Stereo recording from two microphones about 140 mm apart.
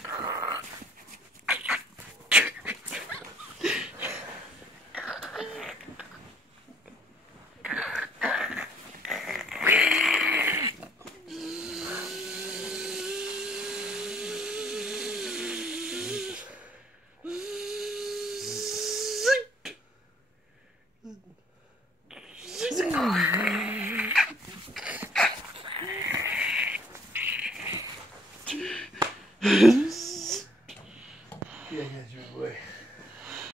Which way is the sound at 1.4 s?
10° right (ahead or behind).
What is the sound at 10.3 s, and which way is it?
Dog, 15° right (ahead or behind).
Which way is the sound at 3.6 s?
5° right (ahead or behind).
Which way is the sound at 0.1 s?
20° right (ahead or behind).